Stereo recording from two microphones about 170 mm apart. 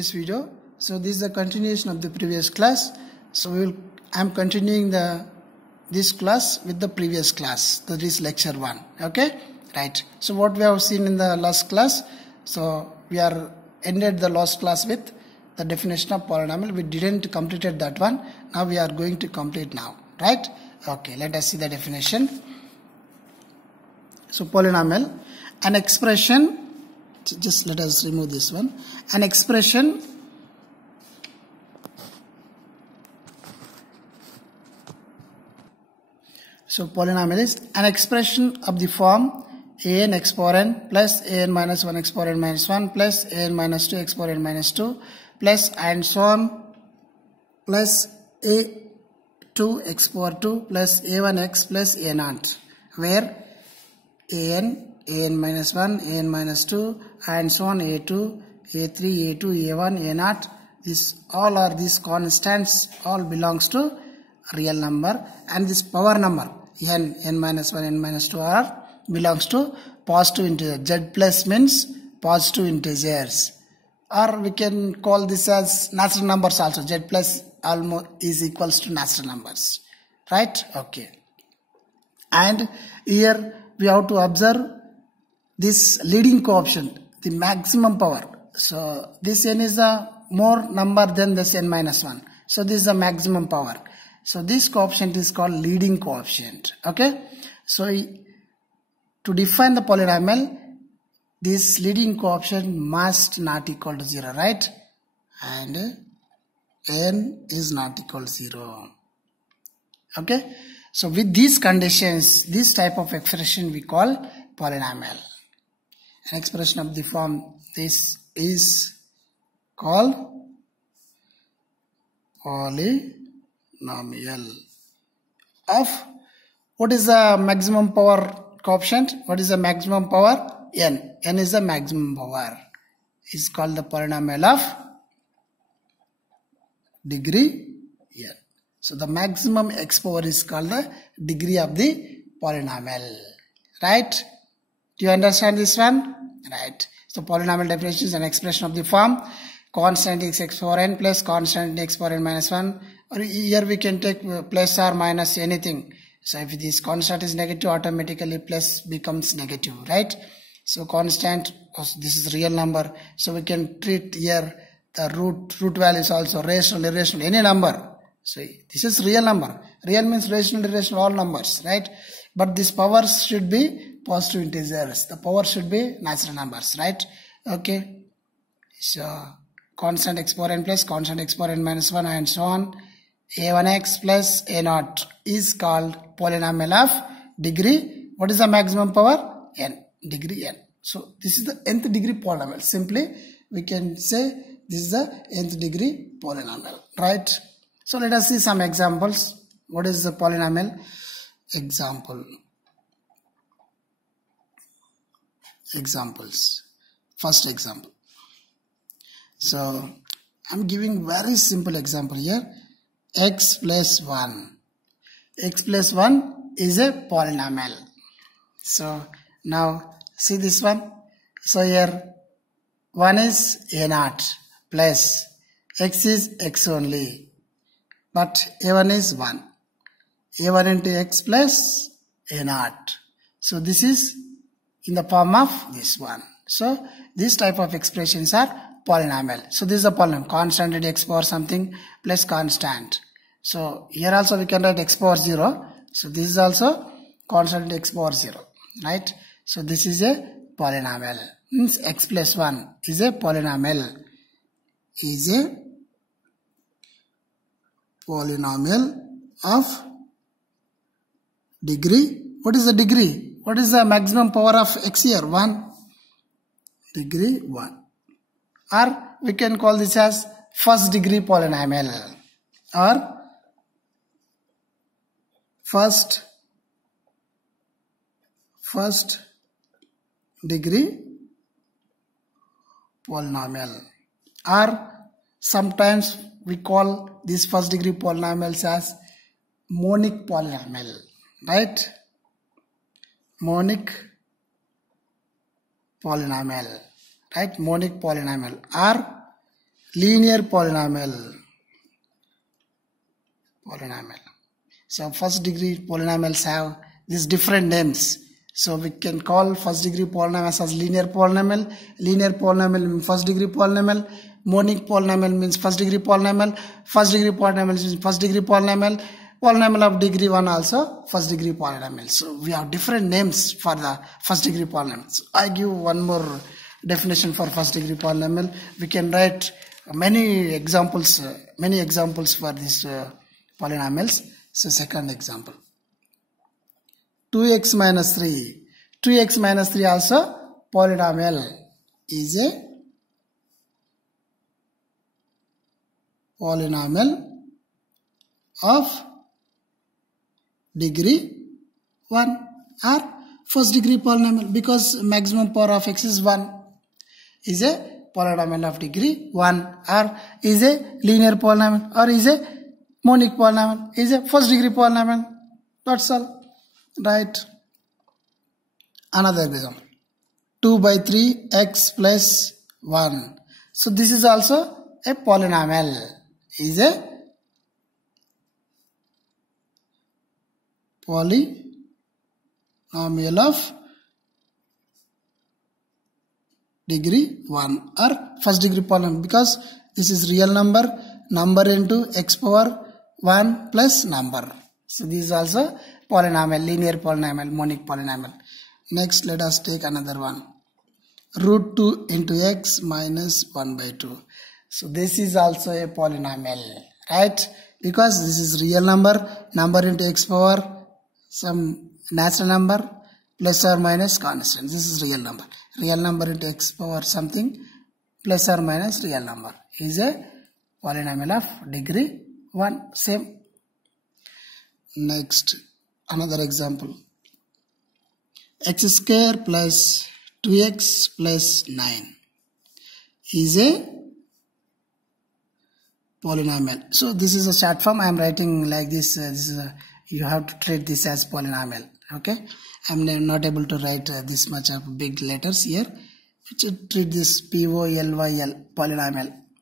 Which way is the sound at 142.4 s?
Centre (ahead or behind).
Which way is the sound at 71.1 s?
Centre (ahead or behind).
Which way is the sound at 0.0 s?
5° right (ahead or behind).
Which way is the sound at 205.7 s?
20° right (ahead or behind).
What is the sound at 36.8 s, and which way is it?
Speech, 10° right (ahead or behind).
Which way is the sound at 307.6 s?
Centre (ahead or behind).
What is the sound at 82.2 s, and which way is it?
Speech, 10° right (ahead or behind).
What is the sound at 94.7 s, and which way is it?
A woman's voice, 10° right (ahead or behind).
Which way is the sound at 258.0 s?
20° right (ahead or behind).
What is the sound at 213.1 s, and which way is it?
A woman's voice, 25° right (ahead or behind).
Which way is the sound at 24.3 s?
10° right (ahead or behind).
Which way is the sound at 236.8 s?
5° right (ahead or behind).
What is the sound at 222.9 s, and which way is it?
A man's voice, 10° right (ahead or behind).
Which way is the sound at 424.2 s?
15° right (ahead or behind).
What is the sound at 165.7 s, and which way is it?
Speech, 10° right (ahead or behind).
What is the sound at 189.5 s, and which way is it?
Speech, 10° right (ahead or behind).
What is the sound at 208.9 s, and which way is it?
Speech, 25° right (ahead or behind).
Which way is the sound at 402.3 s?
25° right (ahead or behind).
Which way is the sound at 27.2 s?
25° right (ahead or behind).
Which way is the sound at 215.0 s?
10° right (ahead or behind).